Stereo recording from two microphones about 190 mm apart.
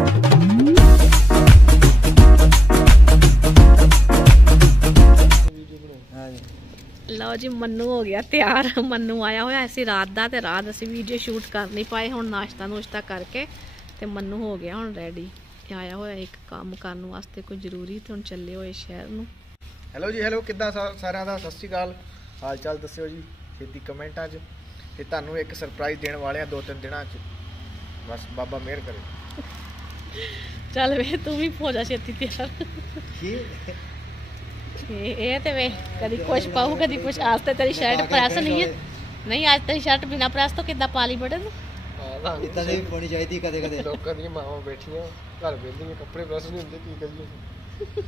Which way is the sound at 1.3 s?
Centre (ahead or behind).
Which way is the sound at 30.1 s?
Centre (ahead or behind).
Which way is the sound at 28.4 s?
Centre (ahead or behind).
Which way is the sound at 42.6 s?
35° left (ahead or behind).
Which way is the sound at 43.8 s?
5° right (ahead or behind).